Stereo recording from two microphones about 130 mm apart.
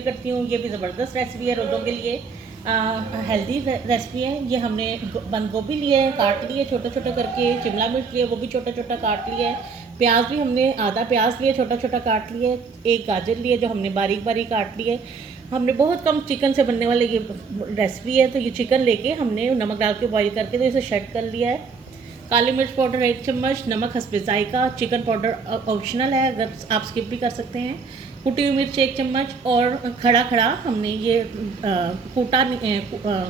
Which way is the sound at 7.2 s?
90° right.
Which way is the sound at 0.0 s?
20° right (ahead or behind).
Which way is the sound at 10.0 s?
50° right (ahead or behind).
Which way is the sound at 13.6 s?
60° right (ahead or behind).